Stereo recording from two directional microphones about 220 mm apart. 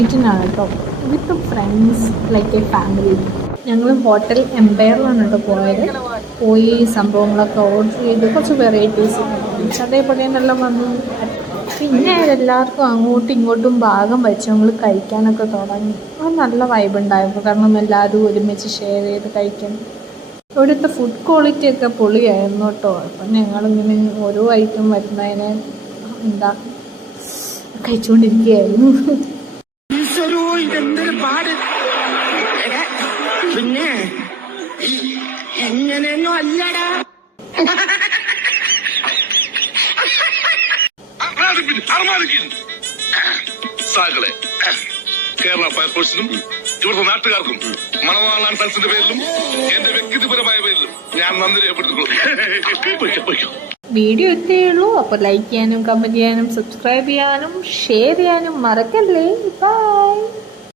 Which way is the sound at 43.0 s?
10° left (ahead or behind).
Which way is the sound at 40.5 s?
10° left (ahead or behind).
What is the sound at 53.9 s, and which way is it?
A woman's voice, 25° right (ahead or behind).